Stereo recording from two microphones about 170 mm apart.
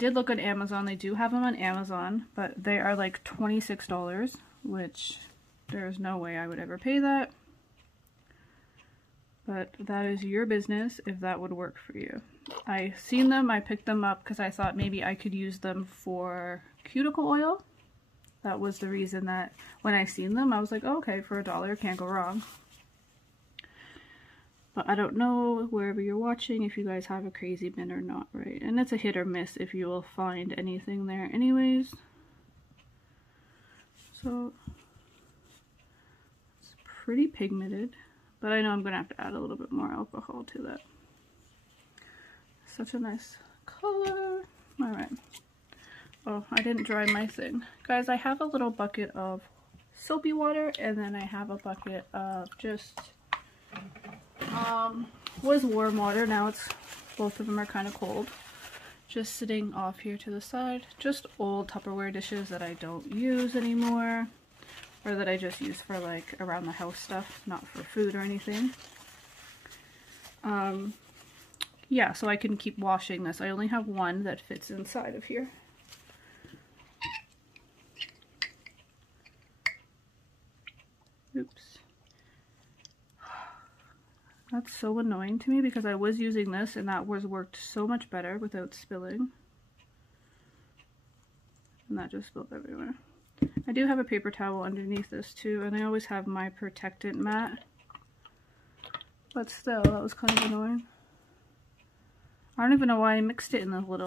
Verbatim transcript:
did look at Amazon. They do have them on Amazon, but they are like twenty-six dollars, which there's no way I would ever pay that. But that is your business if that would work for you. I seen them, I picked them up because I thought maybe I could use them for cuticle oil. That was the reason that when I seen them, I was like, oh, okay, for a dollar, can't go wrong. But I don't know, wherever you're watching, if you guys have a crazy bin or not, right? And it's a hit or miss if you will find anything there anyways. So, it's pretty pigmented. But I know I'm going to have to add a little bit more alcohol to that. Such a nice color. Alright. Oh, I didn't dry my thing. Guys, I have a little bucket of soapy water, and then I have a bucket of just, um, was warm water. Now it's, both of them are kind of cold. Just sitting off here to the side. Just old Tupperware dishes that I don't use anymore. Or that I just use for like around the house stuff, not for food or anything. Um, yeah, so I can keep washing this. I only have one that fits inside of here. Oops. That's so annoying to me because I was using this and that was worked so much better without spilling. And that just spilled everywhere. I do have a paper towel underneath this too, and I always have my protectant mat. But still, that was kind of annoying. I don't even know why I mixed it in the little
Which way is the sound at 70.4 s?
5° left (ahead or behind).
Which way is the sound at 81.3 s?
Centre (ahead or behind).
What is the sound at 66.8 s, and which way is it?
Speech, 5° left (ahead or behind).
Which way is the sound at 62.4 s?
5° left (ahead or behind).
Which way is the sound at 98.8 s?
25° left (ahead or behind).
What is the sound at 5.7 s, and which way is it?
Speech, 5° left (ahead or behind).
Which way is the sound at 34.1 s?
15° left (ahead or behind).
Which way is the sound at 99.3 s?
15° left (ahead or behind).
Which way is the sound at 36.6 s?
15° left (ahead or behind).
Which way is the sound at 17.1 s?
20° left (ahead or behind).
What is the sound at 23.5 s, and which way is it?
Speech, 5° left (ahead or behind).